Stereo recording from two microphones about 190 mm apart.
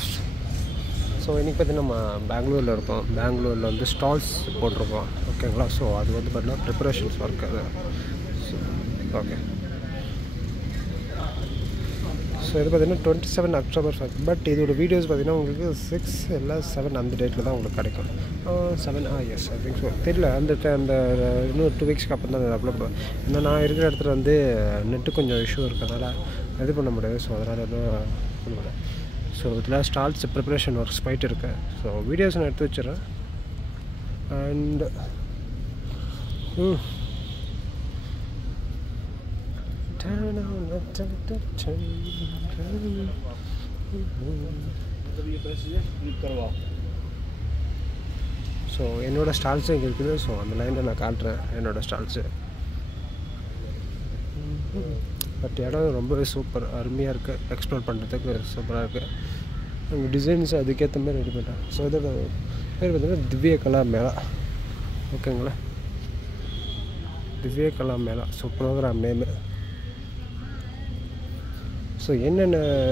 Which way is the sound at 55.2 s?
15° left (ahead or behind).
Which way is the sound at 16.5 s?
Centre (ahead or behind).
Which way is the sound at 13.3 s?
Centre (ahead or behind).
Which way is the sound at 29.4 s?
5° left (ahead or behind).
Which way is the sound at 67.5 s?
Centre (ahead or behind).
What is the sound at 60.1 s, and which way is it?
Speech, centre (ahead or behind).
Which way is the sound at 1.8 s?
10° right (ahead or behind).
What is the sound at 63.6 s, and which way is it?
Speech, 30° right (ahead or behind).